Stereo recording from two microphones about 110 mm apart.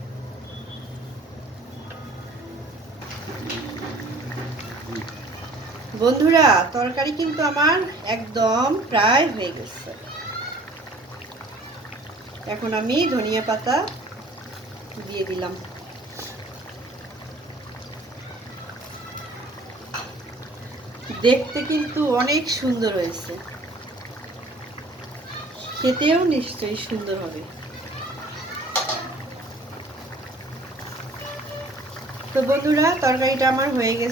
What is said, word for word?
বন্ধুরা তরকারি কিন্তু আমার একদম প্রায় হয়ে গেছে। এখন আমি ধনিয়া পাতা দিয়ে দিলাম। দেখতে কিন্তু অনেক সুন্দর হয়েছে, খেতেও নিশ্চয়ই সুন্দর হবে। তো বন্ধুরা তরকারিটা আমার হয়ে গেছে।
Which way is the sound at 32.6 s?
30° right (ahead or behind).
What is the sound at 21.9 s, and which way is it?
A woman's voice, 30° right (ahead or behind).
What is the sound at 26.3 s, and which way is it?
Speech, 60° right (ahead or behind).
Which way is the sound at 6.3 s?
35° right (ahead or behind).